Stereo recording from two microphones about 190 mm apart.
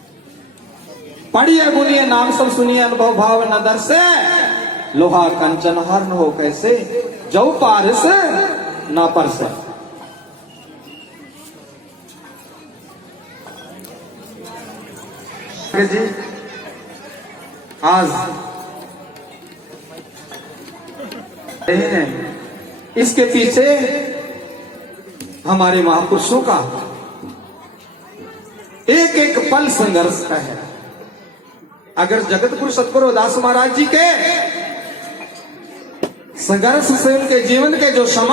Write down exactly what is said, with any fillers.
पढ़िए गुनिए नाम सब सुनिए अनुभव भाव न दर्शे लोहा कंचन हर न हो कैसे जो पारस न परसे। जी आज है इसके पीछे हमारे महापुरुषों का एक एक पल संघर्ष का है। अगर जगत गुरु सतगुरु दास महाराज जी के संघर्ष से उनके जीवन के जो समा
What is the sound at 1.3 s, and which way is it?
A man's voice, 30° right (ahead or behind).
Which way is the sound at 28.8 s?
30° right (ahead or behind).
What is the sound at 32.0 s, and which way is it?
A man's voice, 30° right (ahead or behind).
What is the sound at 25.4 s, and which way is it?
A man's voice, 30° right (ahead or behind).